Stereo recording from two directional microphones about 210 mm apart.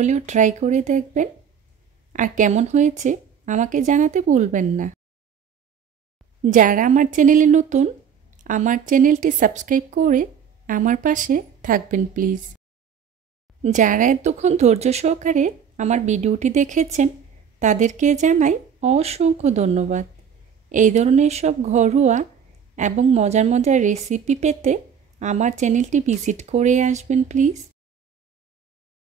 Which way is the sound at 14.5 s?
30° right (ahead or behind).